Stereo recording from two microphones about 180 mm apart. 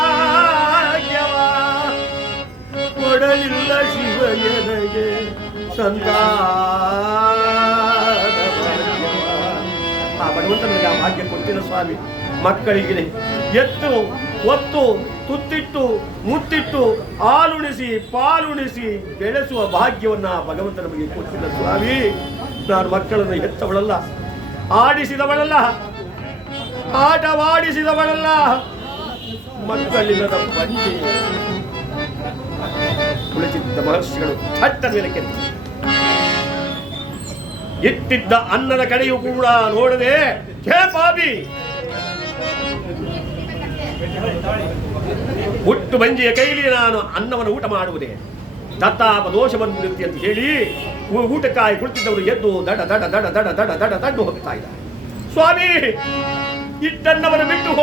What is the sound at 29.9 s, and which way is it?
Speech, 25° left (ahead or behind).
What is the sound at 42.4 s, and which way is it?
Music, 30° left (ahead or behind).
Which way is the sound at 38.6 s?
Centre (ahead or behind).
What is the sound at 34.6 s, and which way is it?
A man's voice, centre (ahead or behind).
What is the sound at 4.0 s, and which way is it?
Speech, 25° left (ahead or behind).